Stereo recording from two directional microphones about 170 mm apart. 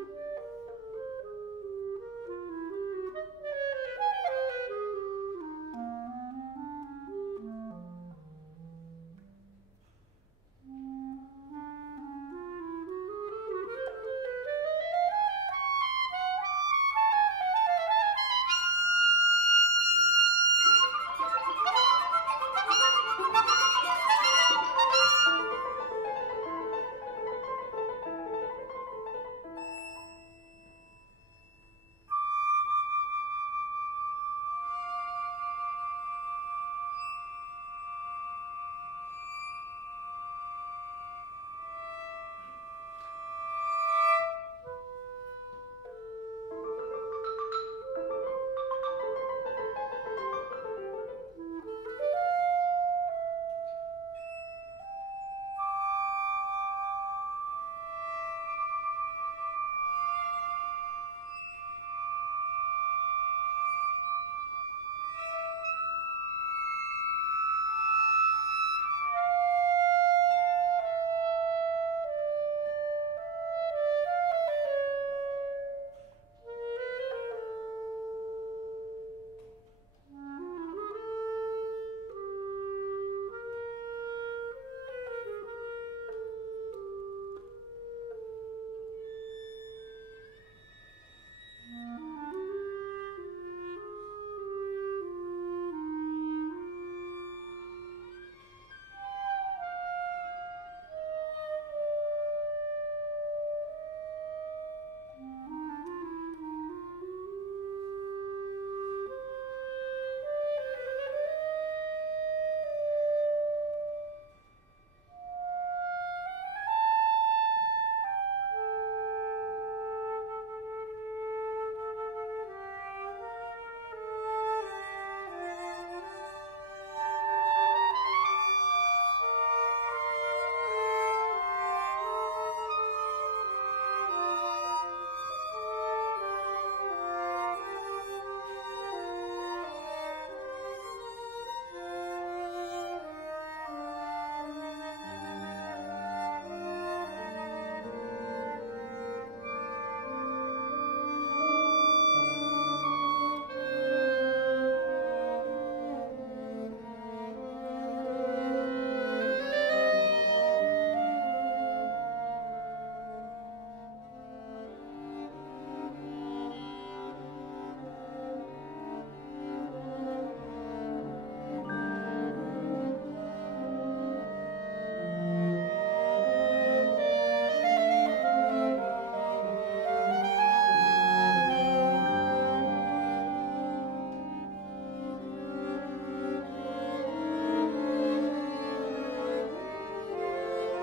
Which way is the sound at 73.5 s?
20° right (ahead or behind).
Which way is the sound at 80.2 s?
25° right (ahead or behind).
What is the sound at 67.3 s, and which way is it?
Music, 20° right (ahead or behind).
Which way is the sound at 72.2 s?
20° right (ahead or behind).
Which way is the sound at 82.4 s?
25° right (ahead or behind).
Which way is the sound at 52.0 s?
25° right (ahead or behind).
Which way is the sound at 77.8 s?
20° right (ahead or behind).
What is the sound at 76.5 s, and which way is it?
Clarinet, 25° right (ahead or behind).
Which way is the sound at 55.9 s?
15° right (ahead or behind).